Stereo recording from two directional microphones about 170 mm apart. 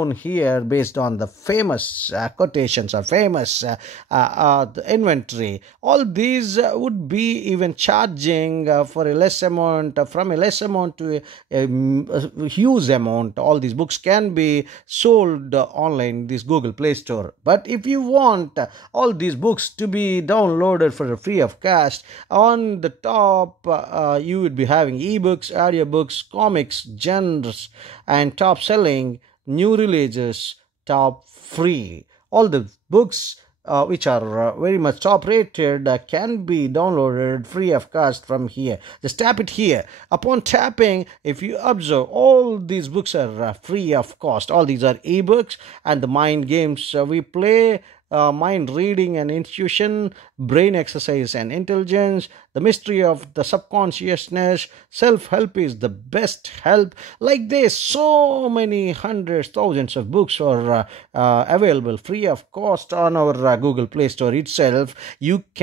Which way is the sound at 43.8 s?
35° right (ahead or behind).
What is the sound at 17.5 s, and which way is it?
Speech, 30° right (ahead or behind).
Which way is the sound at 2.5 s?
40° right (ahead or behind).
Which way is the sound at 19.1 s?
10° left (ahead or behind).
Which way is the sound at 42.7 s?
35° right (ahead or behind).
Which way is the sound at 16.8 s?
15° right (ahead or behind).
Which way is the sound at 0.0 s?
10° left (ahead or behind).